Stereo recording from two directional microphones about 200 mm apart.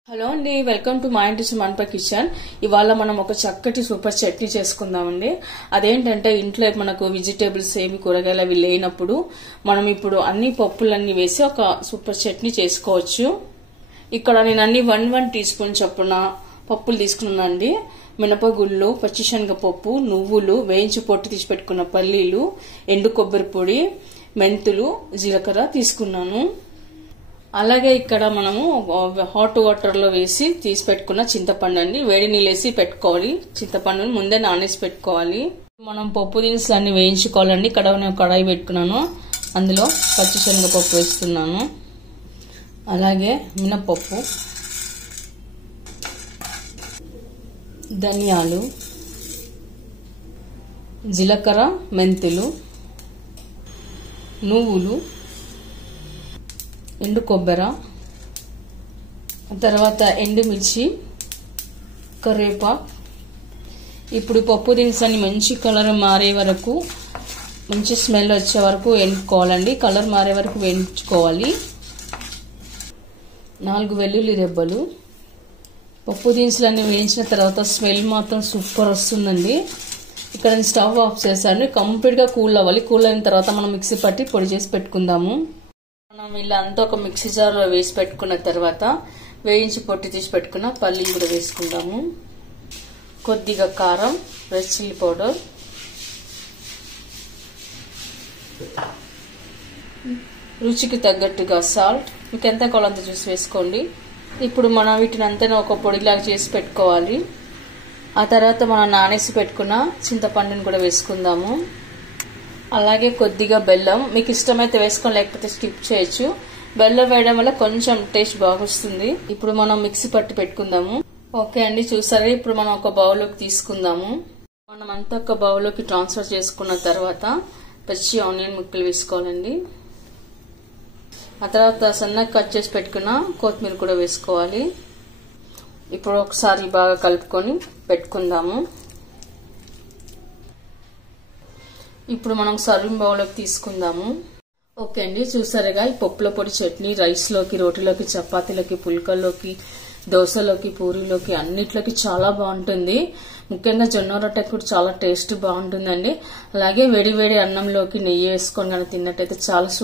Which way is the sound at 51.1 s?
30° right (ahead or behind).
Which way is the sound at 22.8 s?
30° right (ahead or behind).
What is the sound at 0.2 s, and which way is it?
A woman's voice, 25° right (ahead or behind).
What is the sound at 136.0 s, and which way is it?
A woman's voice, 15° right (ahead or behind).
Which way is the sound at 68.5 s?
30° right (ahead or behind).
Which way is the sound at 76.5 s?
35° right (ahead or behind).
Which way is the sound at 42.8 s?
30° right (ahead or behind).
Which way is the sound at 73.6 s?
30° right (ahead or behind).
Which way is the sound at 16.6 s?
35° right (ahead or behind).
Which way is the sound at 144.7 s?
15° right (ahead or behind).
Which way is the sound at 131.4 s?
25° right (ahead or behind).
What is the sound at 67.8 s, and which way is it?
Speech, 30° right (ahead or behind).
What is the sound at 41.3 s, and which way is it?
Speech, 25° right (ahead or behind).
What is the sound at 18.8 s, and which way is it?
Speech, 30° right (ahead or behind).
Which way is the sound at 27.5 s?
20° right (ahead or behind).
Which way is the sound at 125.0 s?
25° right (ahead or behind).